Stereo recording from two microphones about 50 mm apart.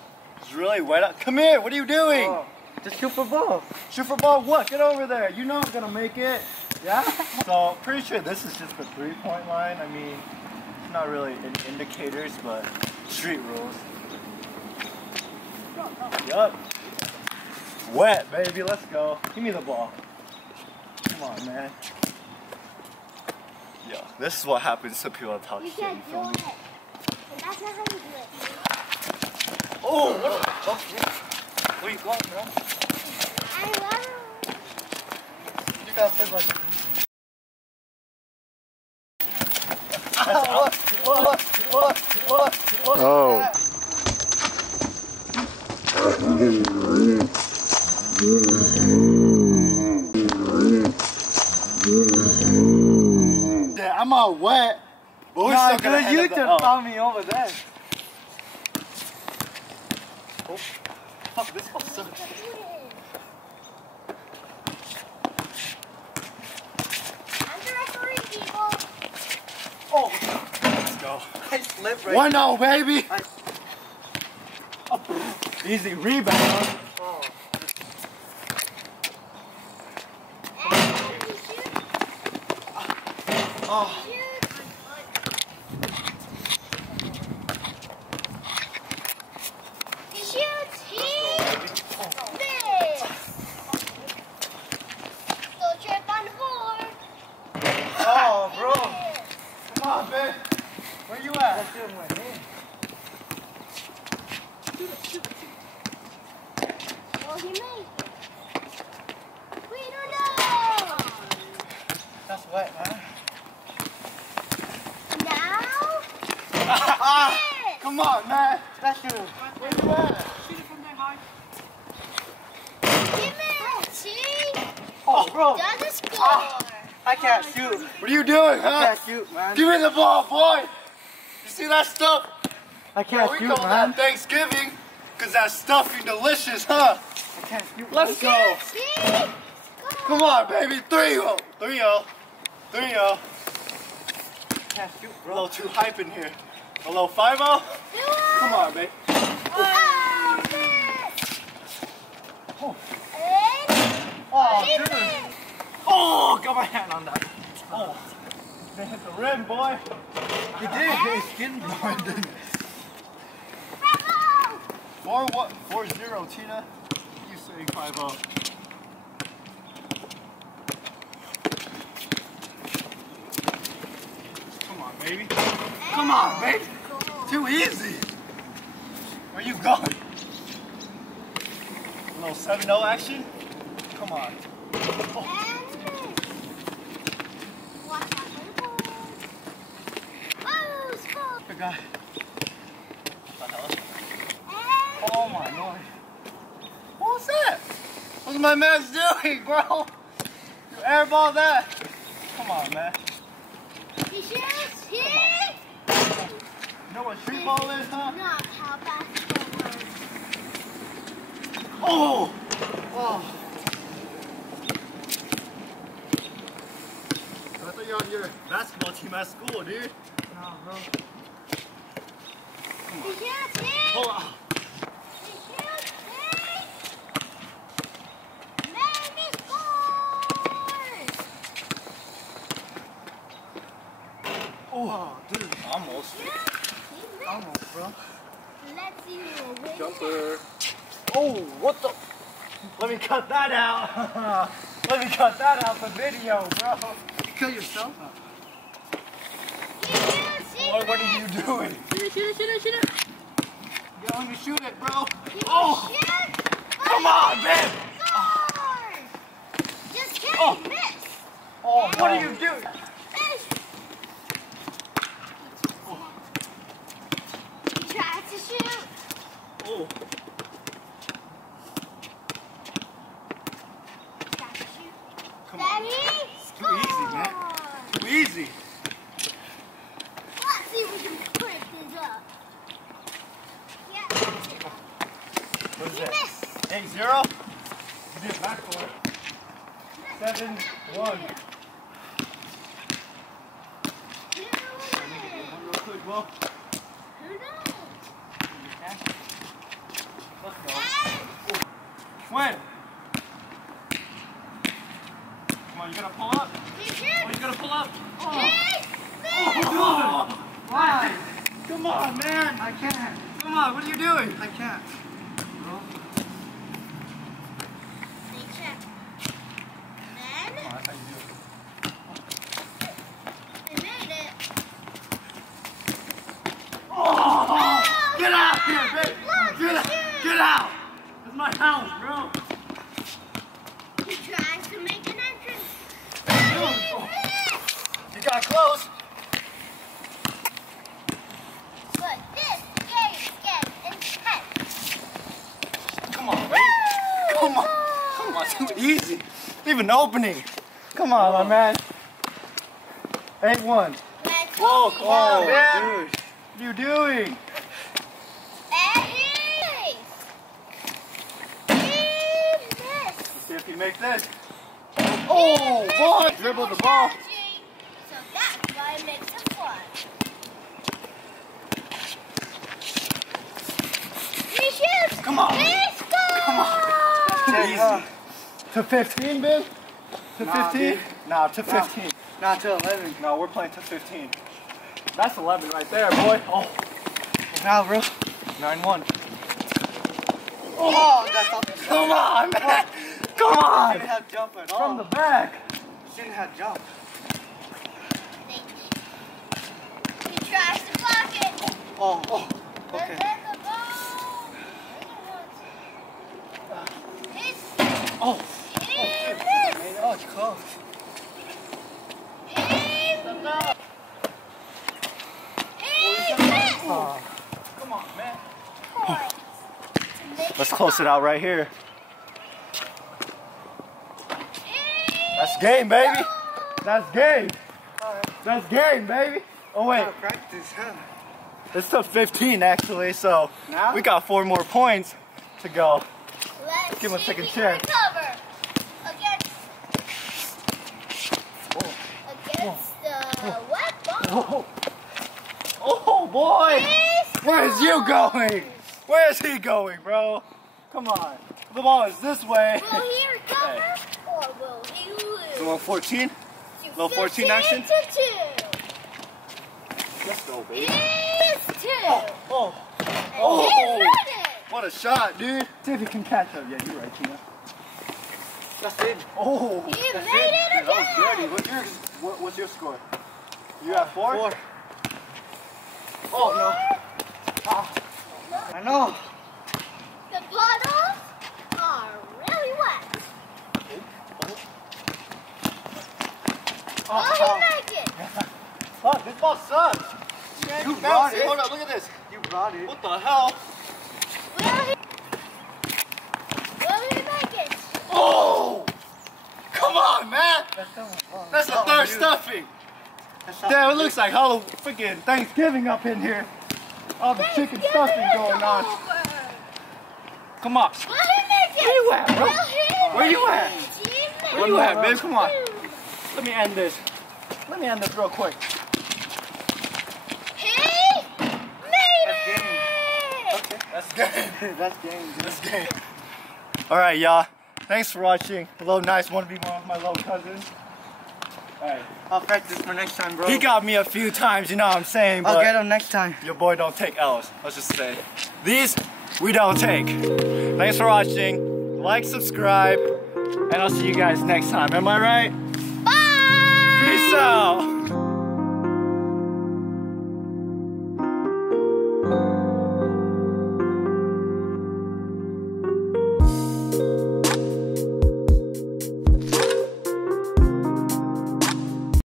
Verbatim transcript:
It's really wet out. Come here, what are you doing? Oh, just shoot for ball. Shoot for ball what? Get over there. You know I'm going to make it. Yeah? So, pretty sure this is just the three-point line. I mean, it's not really in indicators, but street rules. Yup. Wet, baby. Let's go. Give me the ball. Come on, man. Yo, this is what happens to people that talk shit. You can't do it. That's not how you do it. Oh, what? Oh, where are you going, bro? I love it. You gotta play like. Oh. Yeah, I'm all wet. But we're nah, still gonna you just oh. found me over there. Oh, fuck, this was so I'm the referee, people. Oh, let's go. I slipped right one oh, baby. I... Oh. Easy rebound. Oh. Oh. He shoots. He there. Still trip on the board. Oh, bro. Come on, man. Where you at? Let's do it with me. Oh, he made it. We don't know. That's wet, man. Ah, come on, man. That's you. Where you at? Shoot it from there high. Give it. See? Oh, bro. That's a score. Oh, I can't oh, shoot. What are you doing, huh? I can't shoot, man. Give me the ball, boy. You see that stuff? I can't yeah, we shoot, man. We call that Thanksgiving because that stuffing delicious, huh? I can't shoot. Let's go. See? Come on, baby. three oh. three oh. three oh. I can't shoot, bro. A little too hype in here. A little five oh? Come on, babe. Oh, oh. Oh, oh, got my hand on that. Oh. They hit the rim, boy. He did. His skin blinded. Four what? Four zero, Tina. You say five oh. Come on, baby. Come on, baby. Too easy. Where you going? A little seven oh action? Come on. Oh. Good guy. Oh my lord. What was that? What's my man doing, bro? You airball that. Come on, man. He shoots. He. You know what street ball is, huh? Not how basketball works. Oh! Oh! I thought you were on your basketball team at school, dude. No, bro. Come on. He shoots, he! Hold on. He shoots, he! Maybe scores! Oh, dude. Almost. Yeah. Almost, bro. Let's see who wins. Jumper. Oh, what the? Let me cut that out. Let me cut that out the video, bro. You cut yourself out. What, what are you doing? Shoot it, shoot it, shoot it, shoot it. Yo, let me shoot it, bro. Oh! Shoot? Come on, man. Just can't oh. miss. Oh, and what are you doing? To shoot. Oh. Got to shoot. Come Daddy, on. It's too easy, man. Too easy. Let's see if we can put this up. Yeah. What is you that? Missed. Eight zero. You did back for it. Seven one. Well, who knows? Let's go. When? Come on, you gotta pull up. Oh, you gotta pull up. Oh. Oh. Why? Come on, man. I can't. Come on, what are you doing? I can't. Bro. Then? Oh, that's how you do it. Get out here, baby! Get out! Get out! It's my house, bro! He tries to make an entrance. Oh. You got close. But this game gets intense. Come on, baby. Come on. Come on, do it easy. Leave an opening. Come on, my man. eight one. Oh, come on, man. Dude. What are you doing? Let's see if he makes this. Oh, boy! Dribble the ball. So that's why it makes it fun. He shoots! Come on! He scores! Come on! Easy. Uh, to fifteen, Ben? To nah, fifteen? Dude. Nah, to fifteen. Nah, to eleven. No, we're playing to fifteen. That's eleven right there, boy. Oh. Now, bro. nine one. Oh, that's not the Come on, man. Come on. Shouldn't have jump at all. From the back. Shouldn't have jump. He tries to block it. Oh, oh. Okay. The ball. It's oh. He missed. Oh, it's close. He missed. Oh. Come on, man. Oh. Let's close it out right here. That's game, baby. That's game. That's game, baby. Oh wait. It's to fifteen actually, so now? We got four more points to go. Let's give him a second chance. Against, oh. against the oh. wet ball. Oh, oh boy! Where's you going? Where's he going, bro? Come on. The ball is this way. Will he recover hey. or will he lose? Level fourteen? Level fourteen action? To two. Let's go, baby. It's two. Oh, oh. oh. oh. What a shot, dude. See if he can catch up. Yeah, you're right, Tina. That's it. Oh. He that's made it, it again. That was good. What's your, what, what's your score? You got four? Four. Oh, no. Ah. I know. The bottles are really wet. Oh, oh. oh, oh he make it. Fuck, this ball sucks. Yeah, you brought it. Hold on, look at this. You brought it. What the hell? Will he, will he make it? Oh! Come on, man. That's, That's the third stuffing. Damn, it looks like Halloween, freaking Thanksgiving up in here. All the chicken stuffing going on. Come on. Will he make it? Where you at, bro? Where you at? Where you at, babe? Come on. Let me end this. Let me end this real quick. He made it! Okay, that's game. That's game. That's game. Alright, y'all. Thanks for watching. Hello, nice one v one with my little cousin. Alright. I'll practice for next time, bro. He got me a few times, you know what I'm saying? But I'll get him next time. Your boy don't take L's. Let's just say. These, we don't take. Thanks for watching. Like, subscribe, and I'll see you guys next time. Am I right? Bye! Peace out!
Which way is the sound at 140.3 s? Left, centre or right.
Centre.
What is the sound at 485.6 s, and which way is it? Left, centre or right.
Horse, centre.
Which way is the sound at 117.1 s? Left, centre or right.
Centre.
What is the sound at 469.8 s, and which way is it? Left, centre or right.
A child's voice, left.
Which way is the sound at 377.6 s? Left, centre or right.
Centre.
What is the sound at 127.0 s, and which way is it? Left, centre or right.
Speech, left.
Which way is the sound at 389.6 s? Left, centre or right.
Centre.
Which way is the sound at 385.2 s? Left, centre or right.
Left.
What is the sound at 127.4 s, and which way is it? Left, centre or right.
Speech, left.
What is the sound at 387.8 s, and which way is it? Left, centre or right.
Speech, centre.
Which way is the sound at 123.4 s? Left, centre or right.
Centre.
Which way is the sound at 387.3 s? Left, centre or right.
Centre.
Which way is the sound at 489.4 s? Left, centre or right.
Centre.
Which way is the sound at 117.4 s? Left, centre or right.
Centre.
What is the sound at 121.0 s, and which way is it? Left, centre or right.
Speech, right.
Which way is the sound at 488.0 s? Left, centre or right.
Centre.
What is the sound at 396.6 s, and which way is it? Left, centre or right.
Speech, centre.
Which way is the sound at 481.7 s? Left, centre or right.
Left.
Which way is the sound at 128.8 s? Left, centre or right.
Left.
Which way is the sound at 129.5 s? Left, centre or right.
Centre.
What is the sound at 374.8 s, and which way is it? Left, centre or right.
Cat, centre.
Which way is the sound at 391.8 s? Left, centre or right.
Centre.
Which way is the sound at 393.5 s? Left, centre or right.
Left.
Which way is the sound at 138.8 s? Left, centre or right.
Left.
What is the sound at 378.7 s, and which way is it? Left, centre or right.
Speech, centre.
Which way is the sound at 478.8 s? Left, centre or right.
Left.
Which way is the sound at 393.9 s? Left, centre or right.
Centre.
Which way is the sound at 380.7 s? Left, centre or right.
Centre.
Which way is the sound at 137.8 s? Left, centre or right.
Right.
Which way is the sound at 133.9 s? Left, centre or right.
Centre.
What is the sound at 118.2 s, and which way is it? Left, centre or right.
Speech, centre.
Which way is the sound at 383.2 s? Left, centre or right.
Centre.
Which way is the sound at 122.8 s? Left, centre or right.
Centre.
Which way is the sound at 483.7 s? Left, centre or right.
Centre.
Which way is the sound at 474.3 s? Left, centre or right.
Right.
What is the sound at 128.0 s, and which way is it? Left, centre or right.
A man's voice, centre.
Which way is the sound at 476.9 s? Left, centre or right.
Right.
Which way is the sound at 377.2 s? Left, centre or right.
Left.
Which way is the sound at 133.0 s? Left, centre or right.
Left.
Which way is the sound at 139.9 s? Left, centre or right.
Right.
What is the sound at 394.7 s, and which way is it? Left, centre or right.
Speech, centre.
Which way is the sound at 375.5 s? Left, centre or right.
Centre.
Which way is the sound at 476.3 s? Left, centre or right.
Right.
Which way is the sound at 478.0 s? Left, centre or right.
Centre.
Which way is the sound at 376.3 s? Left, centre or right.
Right.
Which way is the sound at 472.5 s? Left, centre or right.
Left.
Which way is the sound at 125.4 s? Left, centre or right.
Centre.